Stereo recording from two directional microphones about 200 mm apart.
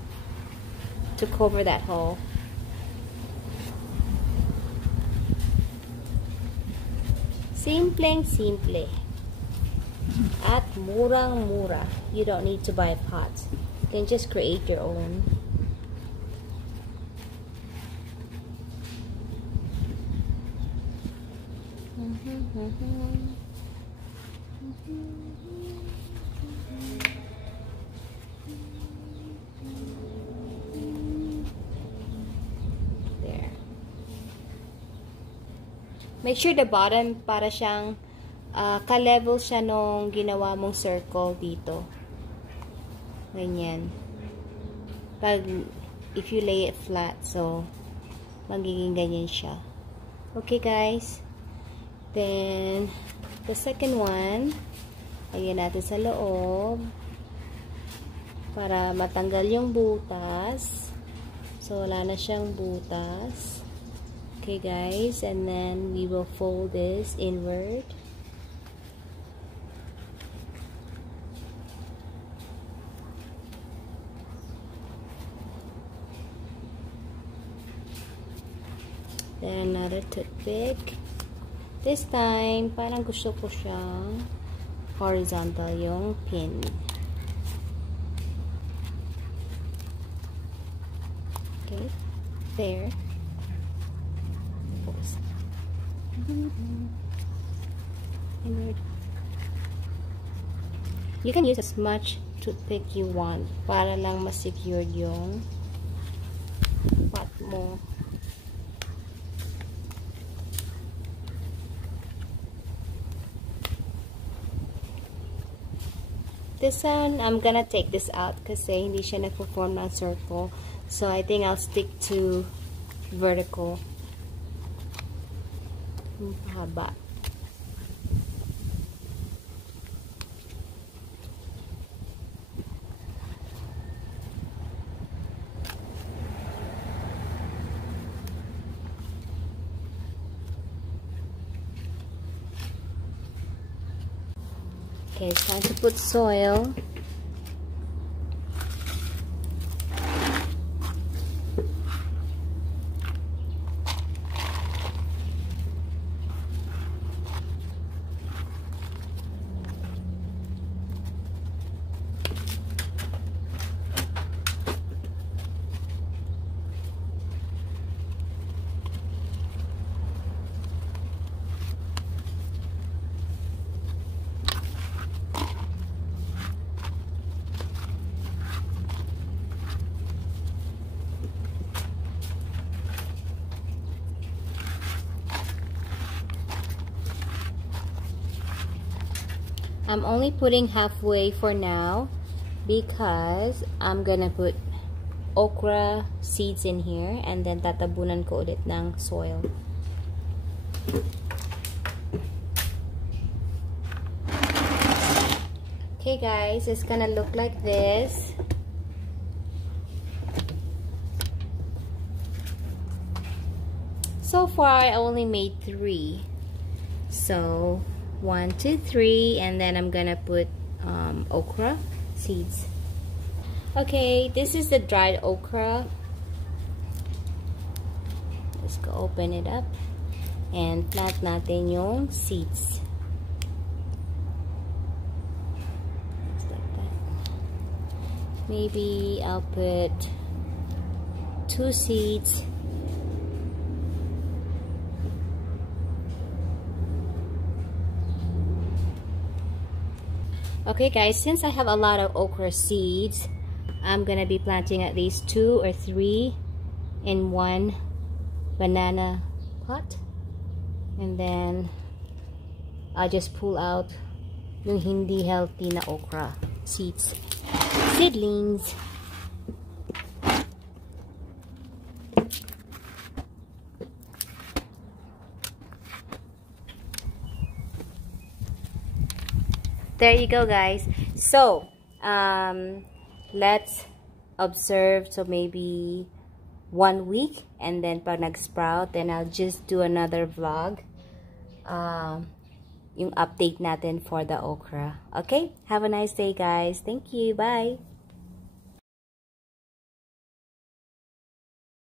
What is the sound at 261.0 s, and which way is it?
A woman's voice, 25° left (ahead or behind).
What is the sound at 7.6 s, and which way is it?
Speech, 25° left (ahead or behind).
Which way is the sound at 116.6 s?
30° left (ahead or behind).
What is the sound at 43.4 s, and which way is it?
A woman's voice, 30° left (ahead or behind).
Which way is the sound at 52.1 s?
25° left (ahead or behind).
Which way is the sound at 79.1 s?
30° left (ahead or behind).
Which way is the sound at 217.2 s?
40° left (ahead or behind).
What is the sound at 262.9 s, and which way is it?
A woman's voice, 20° left (ahead or behind).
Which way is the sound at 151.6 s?
30° left (ahead or behind).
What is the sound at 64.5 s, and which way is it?
Speech, 30° left (ahead or behind).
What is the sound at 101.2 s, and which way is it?
A woman's voice, 35° left (ahead or behind).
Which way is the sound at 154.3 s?
10° right (ahead or behind).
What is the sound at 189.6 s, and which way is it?
A woman's voice, 25° left (ahead or behind).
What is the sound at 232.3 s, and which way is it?
A woman's voice, 30° left (ahead or behind).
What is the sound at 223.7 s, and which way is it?
A woman's voice, 30° left (ahead or behind).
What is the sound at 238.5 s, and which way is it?
A woman's voice, 25° left (ahead or behind).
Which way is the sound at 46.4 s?
30° left (ahead or behind).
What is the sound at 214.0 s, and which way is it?
A woman's voice, 25° left (ahead or behind).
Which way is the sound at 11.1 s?
25° left (ahead or behind).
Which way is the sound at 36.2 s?
30° left (ahead or behind).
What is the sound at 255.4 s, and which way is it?
A woman's voice, 30° left (ahead or behind).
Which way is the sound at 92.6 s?
30° left (ahead or behind).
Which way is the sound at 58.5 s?
25° left (ahead or behind).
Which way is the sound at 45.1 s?
30° left (ahead or behind).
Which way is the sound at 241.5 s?
25° left (ahead or behind).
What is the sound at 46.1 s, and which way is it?
Speech, 30° left (ahead or behind).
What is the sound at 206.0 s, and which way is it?
A woman's voice, 25° left (ahead or behind).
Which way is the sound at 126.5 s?
25° left (ahead or behind).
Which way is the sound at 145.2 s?
20° left (ahead or behind).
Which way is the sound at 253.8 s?
35° left (ahead or behind).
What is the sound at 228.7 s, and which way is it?
A woman's voice, 30° left (ahead or behind).